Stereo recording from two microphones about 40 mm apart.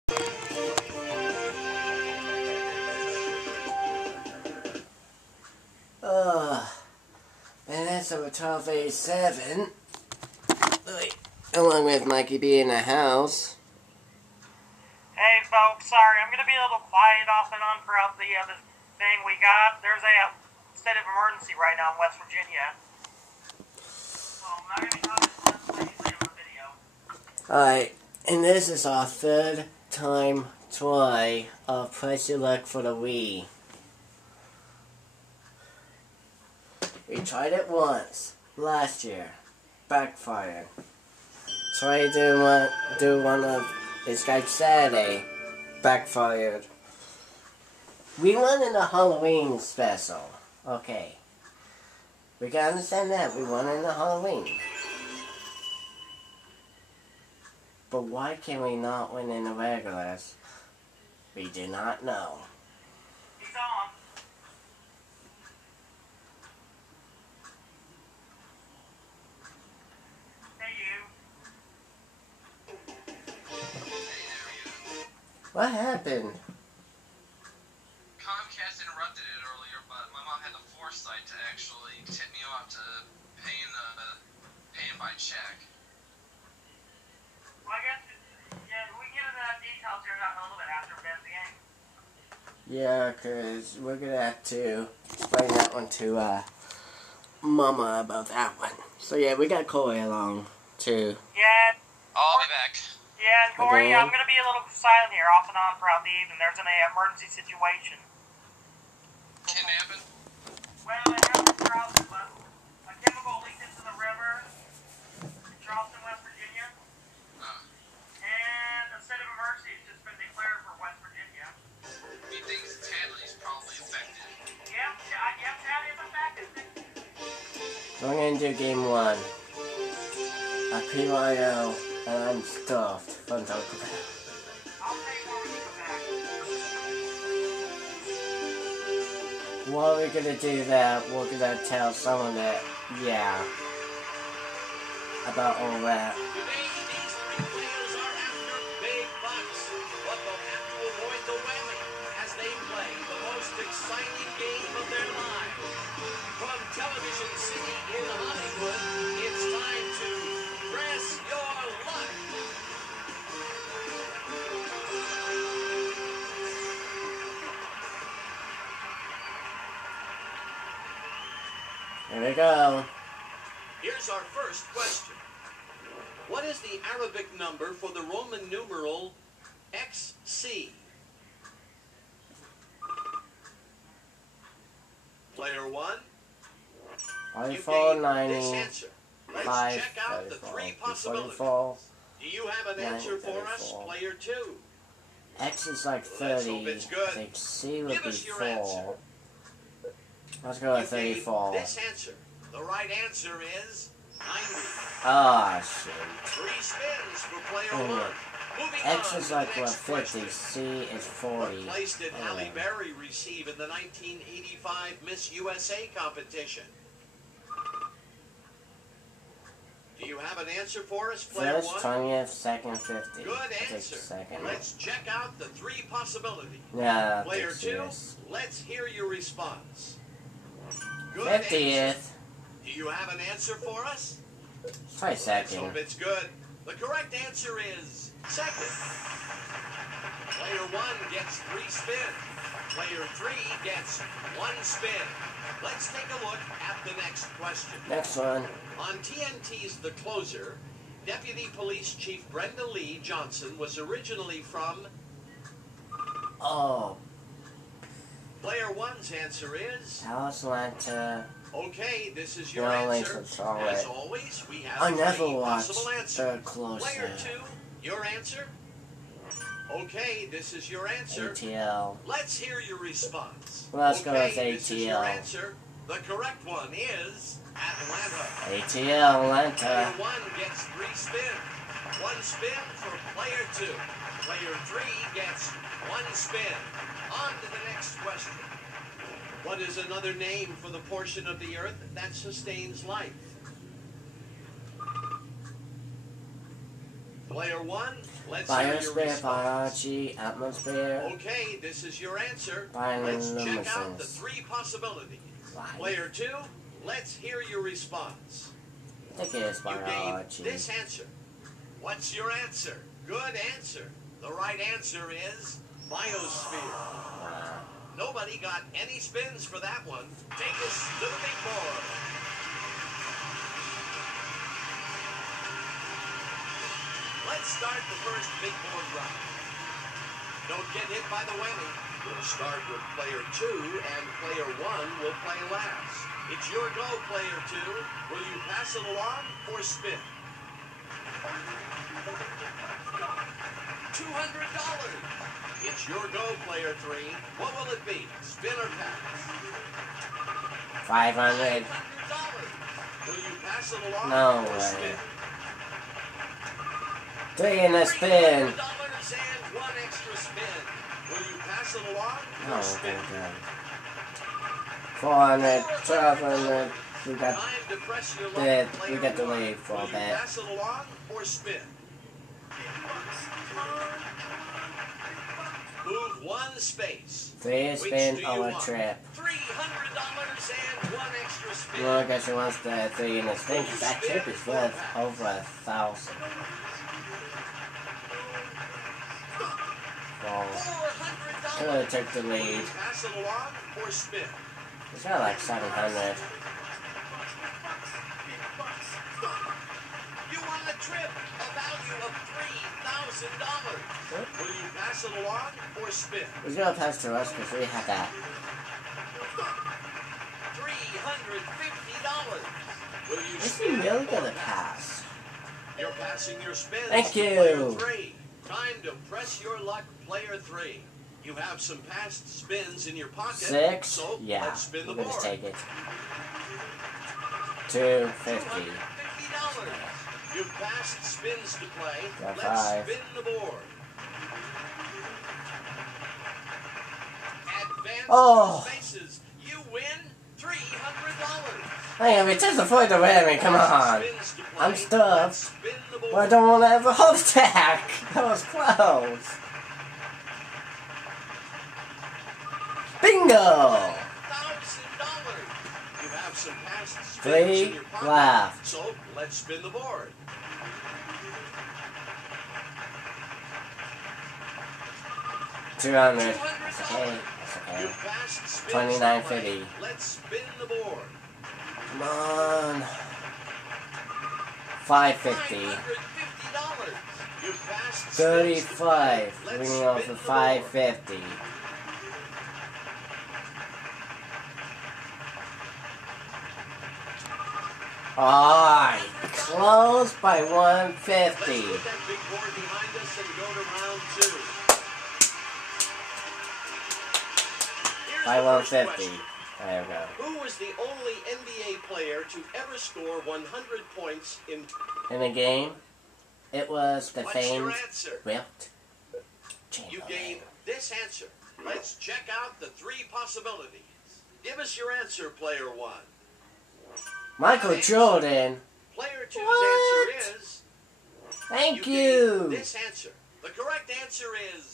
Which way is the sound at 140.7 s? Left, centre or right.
Centre.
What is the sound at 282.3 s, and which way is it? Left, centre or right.
Speech, centre.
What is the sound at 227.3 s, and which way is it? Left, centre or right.
Speech, centre.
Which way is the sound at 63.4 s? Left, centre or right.
Centre.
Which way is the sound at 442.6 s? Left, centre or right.
Centre.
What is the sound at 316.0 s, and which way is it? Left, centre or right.
A man's voice, left.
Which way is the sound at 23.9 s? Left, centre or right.
Left.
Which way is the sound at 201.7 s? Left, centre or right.
Centre.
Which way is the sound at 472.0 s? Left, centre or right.
Centre.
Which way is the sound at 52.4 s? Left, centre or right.
Left.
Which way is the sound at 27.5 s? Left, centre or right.
Left.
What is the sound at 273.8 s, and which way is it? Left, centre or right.
Speech, left.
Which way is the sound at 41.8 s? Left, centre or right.
Centre.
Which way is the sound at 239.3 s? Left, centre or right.
Centre.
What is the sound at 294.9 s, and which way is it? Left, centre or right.
Telephone dialing, centre.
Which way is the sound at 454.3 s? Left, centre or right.
Centre.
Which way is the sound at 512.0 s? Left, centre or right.
Centre.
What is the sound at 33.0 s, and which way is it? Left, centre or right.
Speech, centre.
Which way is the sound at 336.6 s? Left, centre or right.
Centre.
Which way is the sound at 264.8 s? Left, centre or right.
Centre.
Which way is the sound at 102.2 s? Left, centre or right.
Centre.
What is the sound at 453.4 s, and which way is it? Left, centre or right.
Chuckle, centre.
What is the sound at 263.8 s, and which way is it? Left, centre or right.
Speech, centre.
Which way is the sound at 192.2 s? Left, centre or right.
Centre.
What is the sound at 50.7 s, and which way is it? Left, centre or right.
Speech, left.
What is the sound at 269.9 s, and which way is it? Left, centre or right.
Speech, centre.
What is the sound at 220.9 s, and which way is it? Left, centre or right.
Speech, right.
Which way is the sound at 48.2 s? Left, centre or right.
Centre.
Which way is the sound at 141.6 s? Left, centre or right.
Centre.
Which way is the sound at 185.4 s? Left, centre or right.
Centre.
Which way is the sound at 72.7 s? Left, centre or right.
Centre.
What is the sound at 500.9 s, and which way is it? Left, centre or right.
Television, centre.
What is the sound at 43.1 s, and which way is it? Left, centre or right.
Speech, centre.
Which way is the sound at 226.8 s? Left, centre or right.
Centre.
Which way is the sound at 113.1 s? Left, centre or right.
Centre.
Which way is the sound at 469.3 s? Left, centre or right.
Centre.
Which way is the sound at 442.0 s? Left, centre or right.
Left.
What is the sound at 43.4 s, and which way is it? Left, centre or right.
Music, centre.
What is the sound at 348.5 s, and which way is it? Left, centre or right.
A man's voice, centre.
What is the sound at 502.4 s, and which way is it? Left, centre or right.
Speech, centre.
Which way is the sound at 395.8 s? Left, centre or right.
Left.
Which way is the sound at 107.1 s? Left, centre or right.
Right.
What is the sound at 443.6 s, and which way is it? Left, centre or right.
Speech, left.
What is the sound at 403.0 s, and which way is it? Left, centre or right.
Speech, centre.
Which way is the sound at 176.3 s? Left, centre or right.
Centre.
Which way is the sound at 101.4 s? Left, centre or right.
Right.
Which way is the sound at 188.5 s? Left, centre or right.
Centre.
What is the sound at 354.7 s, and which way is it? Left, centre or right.
Speech, centre.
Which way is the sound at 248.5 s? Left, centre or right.
Centre.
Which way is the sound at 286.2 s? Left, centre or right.
Centre.